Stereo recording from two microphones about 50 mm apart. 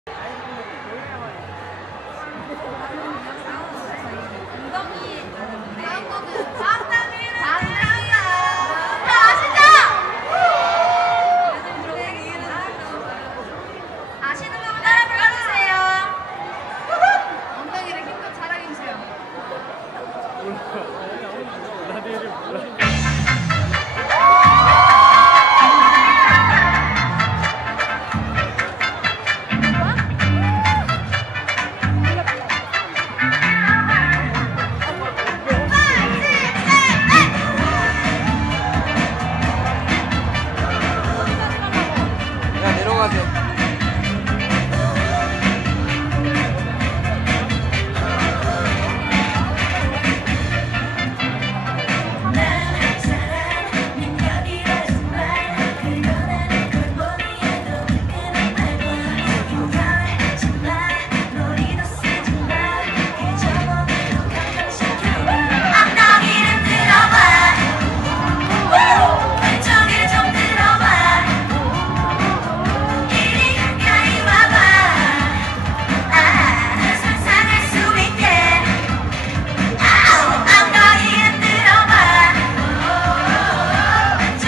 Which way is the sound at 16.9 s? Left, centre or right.
Centre.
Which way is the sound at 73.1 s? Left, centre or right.
Centre.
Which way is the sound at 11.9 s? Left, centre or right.
Centre.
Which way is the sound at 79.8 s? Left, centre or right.
Centre.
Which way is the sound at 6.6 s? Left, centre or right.
Centre.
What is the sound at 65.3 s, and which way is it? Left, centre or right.
Music, centre.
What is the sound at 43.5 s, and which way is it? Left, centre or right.
Music, centre.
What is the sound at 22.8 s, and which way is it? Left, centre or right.
Music, centre.